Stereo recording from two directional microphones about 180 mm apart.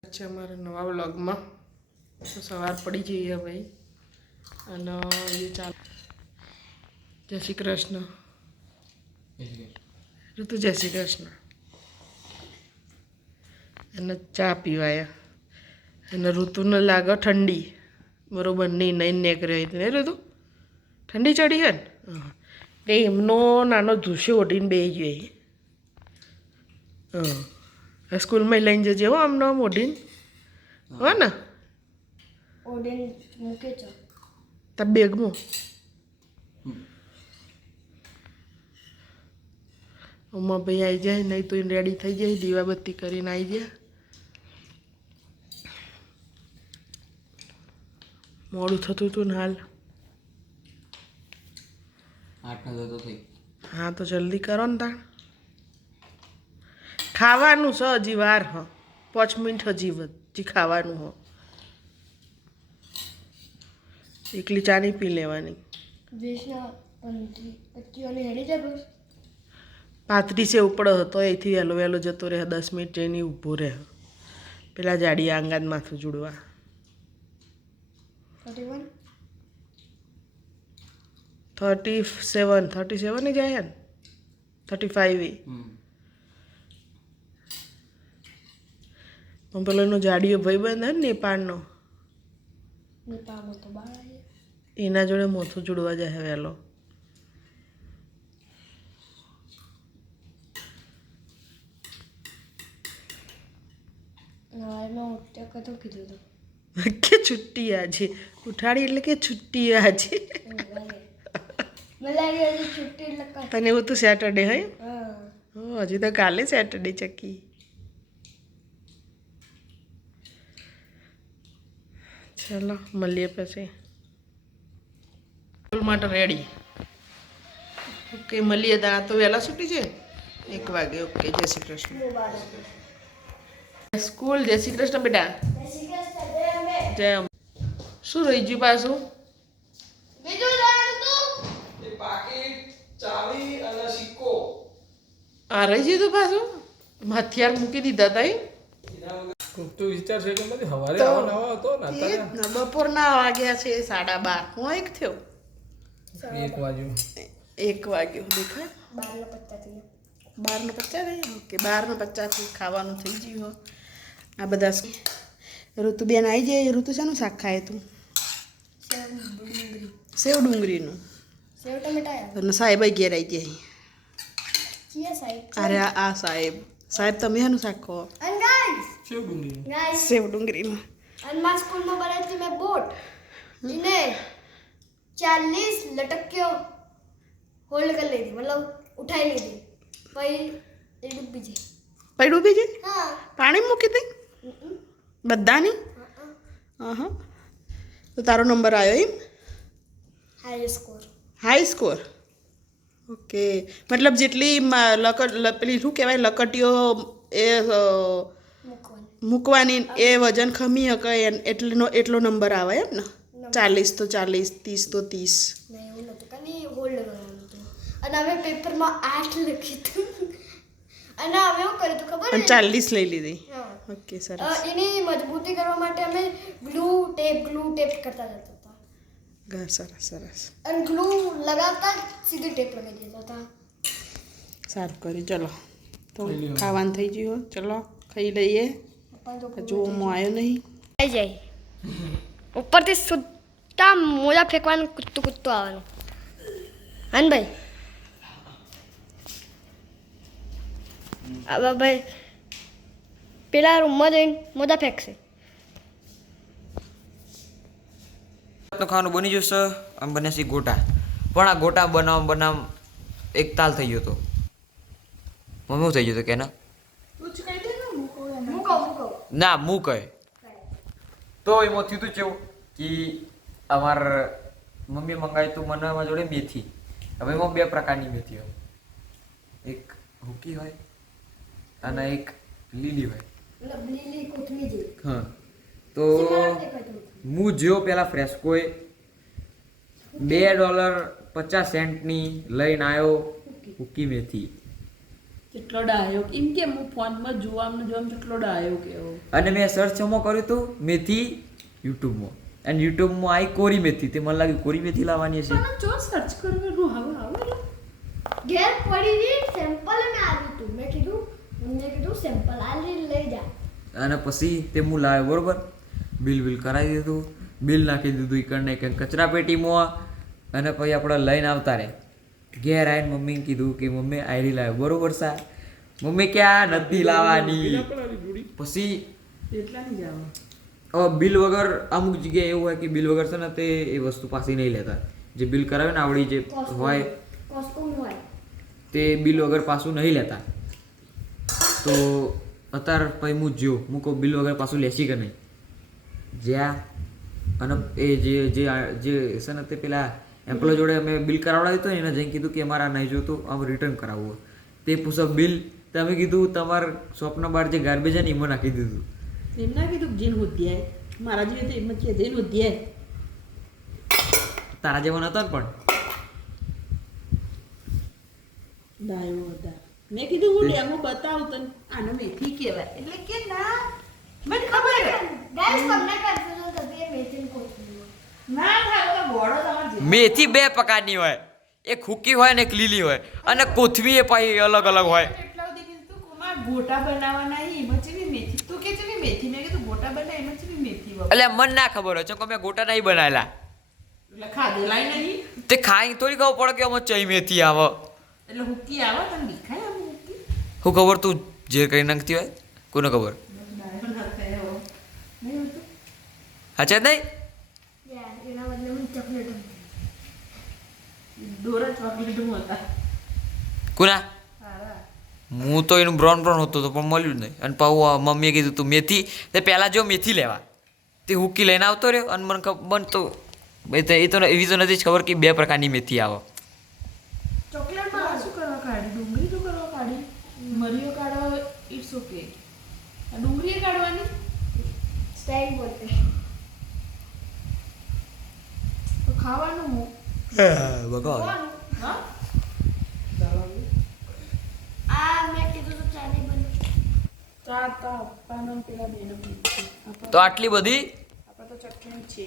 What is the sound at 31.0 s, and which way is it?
Speech, 15° right (ahead or behind).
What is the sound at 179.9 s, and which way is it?
A woman's voice, 10° left (ahead or behind).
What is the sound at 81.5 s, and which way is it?
Speech, 10° right (ahead or behind).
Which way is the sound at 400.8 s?
Centre (ahead or behind).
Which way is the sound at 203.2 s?
Centre (ahead or behind).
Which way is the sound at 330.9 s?
10° right (ahead or behind).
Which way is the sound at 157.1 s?
10° right (ahead or behind).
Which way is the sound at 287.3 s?
Centre (ahead or behind).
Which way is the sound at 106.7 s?
15° right (ahead or behind).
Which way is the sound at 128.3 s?
Centre (ahead or behind).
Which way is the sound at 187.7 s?
10° right (ahead or behind).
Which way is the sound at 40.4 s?
15° right (ahead or behind).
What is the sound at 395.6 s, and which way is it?
A man's voice, 5° left (ahead or behind).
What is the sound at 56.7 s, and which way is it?
A woman's voice, 10° right (ahead or behind).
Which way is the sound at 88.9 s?
10° right (ahead or behind).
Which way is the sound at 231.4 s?
20° right (ahead or behind).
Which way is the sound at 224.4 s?
10° right (ahead or behind).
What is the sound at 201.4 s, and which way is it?
Speech, centre (ahead or behind).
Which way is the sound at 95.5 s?
10° right (ahead or behind).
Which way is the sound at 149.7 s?
90° right.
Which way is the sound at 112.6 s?
10° right (ahead or behind).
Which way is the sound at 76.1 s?
Centre (ahead or behind).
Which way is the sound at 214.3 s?
5° left (ahead or behind).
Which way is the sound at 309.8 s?
45° right (ahead or behind).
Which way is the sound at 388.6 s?
10° right (ahead or behind).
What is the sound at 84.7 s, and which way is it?
Speech, 10° right (ahead or behind).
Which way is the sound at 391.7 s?
5° right (ahead or behind).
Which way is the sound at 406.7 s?
10° left (ahead or behind).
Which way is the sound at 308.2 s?
40° right (ahead or behind).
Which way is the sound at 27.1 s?
10° right (ahead or behind).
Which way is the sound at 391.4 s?
10° left (ahead or behind).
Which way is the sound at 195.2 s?
Centre (ahead or behind).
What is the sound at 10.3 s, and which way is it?
A man's voice, 10° right (ahead or behind).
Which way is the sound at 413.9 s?
Centre (ahead or behind).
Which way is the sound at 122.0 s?
10° right (ahead or behind).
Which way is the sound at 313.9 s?
5° right (ahead or behind).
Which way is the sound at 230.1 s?
10° left (ahead or behind).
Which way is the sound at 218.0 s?
15° right (ahead or behind).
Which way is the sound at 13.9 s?
15° right (ahead or behind).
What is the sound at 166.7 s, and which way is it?
A woman's voice, 5° right (ahead or behind).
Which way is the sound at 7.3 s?
10° right (ahead or behind).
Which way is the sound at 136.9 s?
10° right (ahead or behind).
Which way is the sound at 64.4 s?
10° right (ahead or behind).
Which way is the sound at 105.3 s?
25° right (ahead or behind).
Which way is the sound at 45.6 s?
15° right (ahead or behind).